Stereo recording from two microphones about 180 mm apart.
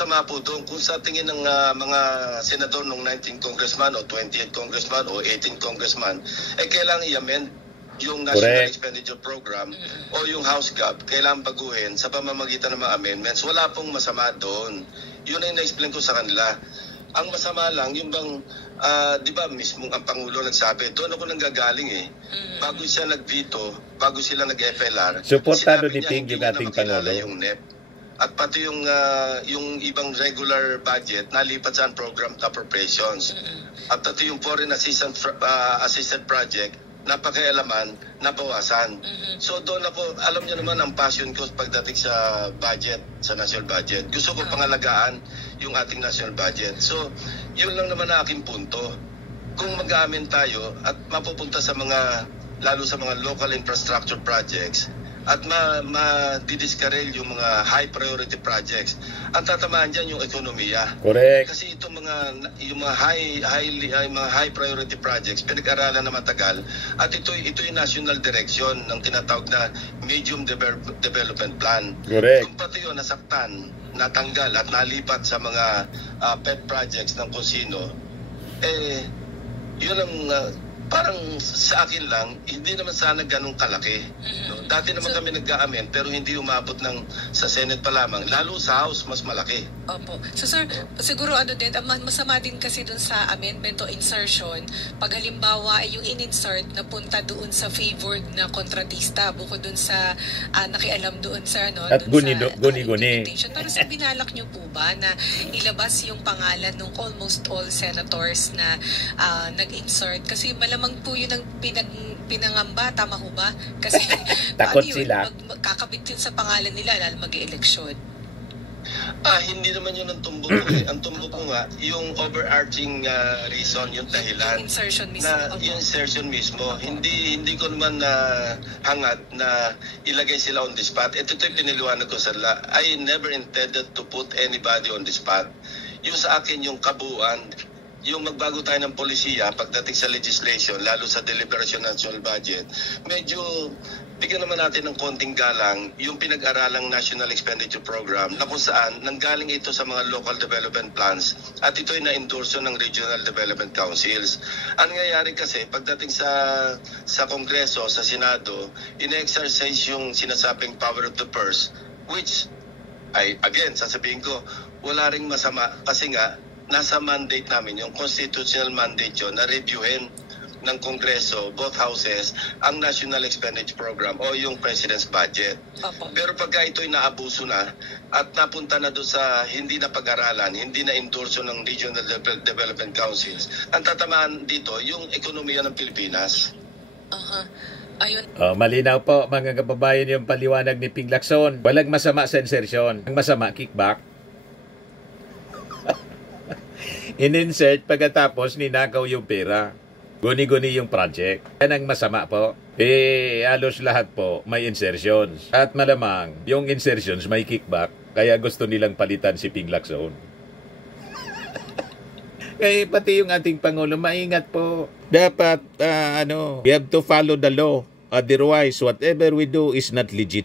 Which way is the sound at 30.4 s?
25° right (ahead or behind).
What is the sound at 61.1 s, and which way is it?
Speech, centre (ahead or behind).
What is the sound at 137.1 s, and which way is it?
A man's voice, 25° right (ahead or behind).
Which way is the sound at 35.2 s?
25° right (ahead or behind).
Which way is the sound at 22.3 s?
25° right (ahead or behind).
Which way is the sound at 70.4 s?
25° right (ahead or behind).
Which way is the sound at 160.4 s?
25° right (ahead or behind).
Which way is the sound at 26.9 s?
25° right (ahead or behind).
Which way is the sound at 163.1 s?
25° right (ahead or behind).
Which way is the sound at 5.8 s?
25° right (ahead or behind).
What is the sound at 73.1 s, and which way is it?
A man's voice, 30° right (ahead or behind).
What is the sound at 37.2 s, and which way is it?
A man's voice, 25° right (ahead or behind).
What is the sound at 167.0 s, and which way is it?
A man's voice, 25° right (ahead or behind).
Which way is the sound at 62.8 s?
25° right (ahead or behind).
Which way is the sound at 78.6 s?
25° right (ahead or behind).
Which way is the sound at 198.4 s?
Centre (ahead or behind).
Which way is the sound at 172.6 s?
25° right (ahead or behind).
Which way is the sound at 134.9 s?
25° right (ahead or behind).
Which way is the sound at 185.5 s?
25° right (ahead or behind).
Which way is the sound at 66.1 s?
25° right (ahead or behind).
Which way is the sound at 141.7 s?
25° right (ahead or behind).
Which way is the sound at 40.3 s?
25° right (ahead or behind).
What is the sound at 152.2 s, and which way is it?
A man's voice, 25° right (ahead or behind).